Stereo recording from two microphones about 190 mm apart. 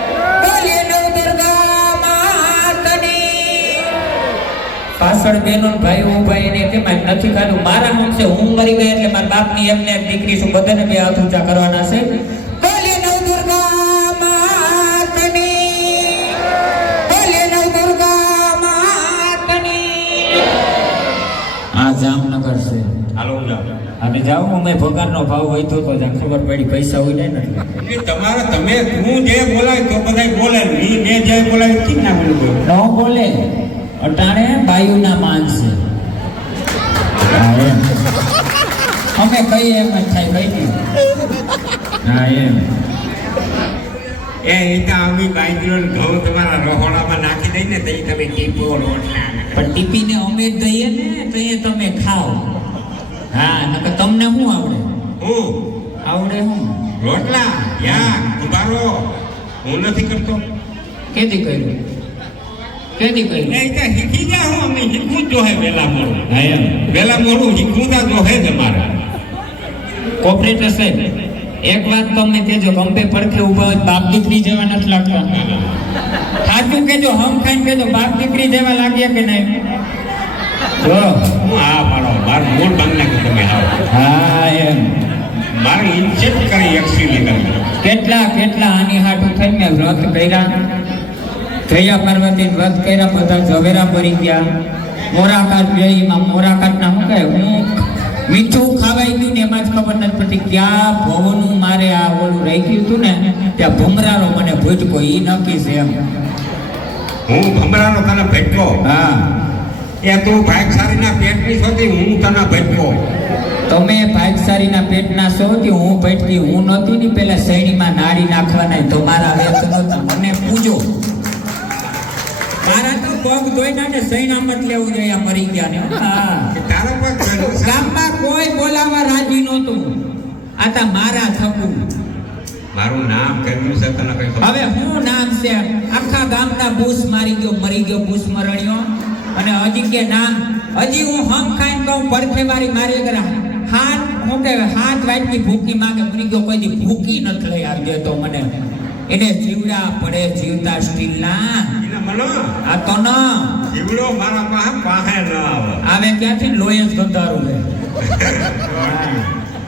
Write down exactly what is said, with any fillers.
પાછળ બેનો ભાઈ ઉભા એને કેમ નથી ખાધું મારા નામ છે હું મરી ગયા એટલે મારા બાપની એમને એક દીકરી છું બધાને બે હાથ ઊંચા કરવાના છે બોલે નવ દુર્ગા માતની બોલે નવ દુર્ગા માતની આ જામનગર છે હાલો જાવ અને જાવ અમે ભોગારનો ભાવ હોય તો તો જા ખબર પડી પૈસા હોય ને એટલે તમારા તમે હું જે બોલાય તો બધાય બોલે ઈ મે જે બોલાય ઠીક ના બોલે નો બોલે અટાણે બાયુના માન છે અમે કઈ એમ જ થાય ભાઈ હા એમ એ એતા અમે બાઈજરો ઘઉં તમારા રહોડામાં નાખી દઈને તો તમે ટીપો રોટલા પણ ટીપીને અમે જ દઈએ ને તો એ તમે ખાઓ હા નકર તમને શું આવડે હું આવડે હું રોટલા યા ઉભારો હું નથી કરતો કેદી કર્યું કેદી કર્યું એ તો શીખી ગયા હું અમે શીખવું જો હે વેલા મોડું હા એમ વેલા મોડું શીખવું તા જો હે તમારા કોઓપરેટર સાહેબ એક વાત તમને કહેજો ગંભે પડખે ઊભા હોય બાપ દીકરી જેવા નથી લાગતા સાચું કહેજો હમ ખાઈને કહેજો બાપ દીકરી જેવા લાગ્યા કે નહીં જો હું આ મારો બાર મોડ બાંધના કે તમે આવો હા એમ મારે ઇન્જેક્ટ કરી એક્ચ્યુઅલી કરી કેટલા કેટલા આની હાટું થઈને મેં વ્રત કર્યા જયા પાર્વતી વ્રત કર્યા બધા ઝવેરા પડી ગયા મોરાકાત વેઈમાં મોરાકાતના શું કહે હું મીઠું ખાવાઈ ગયું ને એમાં જ ખબર નથી પડતી ક્યાં ભવનું મારે આ ઓલું રહી ગયું હતું ને ત્યાં ભમરારો મને ભૂજકો ઈ નક્કી છે એમ હું ભમરારો તને ભટકો હા એ તું ભાગસારીના પેટની છોતી હું તને ભટકો તમે ભાગસારીના પેટના છો કે હું ભટકી હું નહોતી ને પેલા શેણીમાં નાડી નાખવાના તો મારા વેત નહોતા મને પૂજો તારા તો પગ ધોઈના ને સૈનામત લેવું જોઈએ મરી ગયા ને હા તારા પગ ગામમાં કોઈ બોલાવા રાજી નહોતું આ તા મારા થકું મારું નામ કર્યું છે તને કઈ હવે હું નામ છે આખા ગામના બૂસ મારી ગયો મરી ગયો બૂસ મરણ્યો અને હજી કે નામ હજી હું હમ ખાઈને કહું પડખે મારી મારી કરા હાથ હું કે હાથ વાટકી ભૂકી માંગે મરી ગયો કોઈ દી ભૂકી નથી લઈ આવજે તો મને એને જીવડા પડે જીવતા સ્ટીલના મનો આ તો ન જીવડો મારા પાસે પાસે ન આવે આવે ક્યાંથી લોયસ ગંધારું છે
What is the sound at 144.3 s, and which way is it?
A man's voice, 60° left (ahead or behind).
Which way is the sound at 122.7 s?
60° left (ahead or behind).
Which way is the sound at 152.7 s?
60° left (ahead or behind).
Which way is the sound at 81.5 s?
50° left (ahead or behind).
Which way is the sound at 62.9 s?
50° left (ahead or behind).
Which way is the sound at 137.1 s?
60° left (ahead or behind).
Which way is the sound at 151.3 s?
60° left (ahead or behind).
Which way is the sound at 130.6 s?
60° left (ahead or behind).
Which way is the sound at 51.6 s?
50° left (ahead or behind).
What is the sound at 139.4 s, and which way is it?
A man's voice, 60° left (ahead or behind).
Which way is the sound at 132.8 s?
60° left (ahead or behind).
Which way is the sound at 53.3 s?
45° left (ahead or behind).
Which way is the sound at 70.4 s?
45° left (ahead or behind).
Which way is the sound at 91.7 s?
70° left (ahead or behind).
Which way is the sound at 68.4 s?
45° left (ahead or behind).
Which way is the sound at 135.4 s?
60° left (ahead or behind).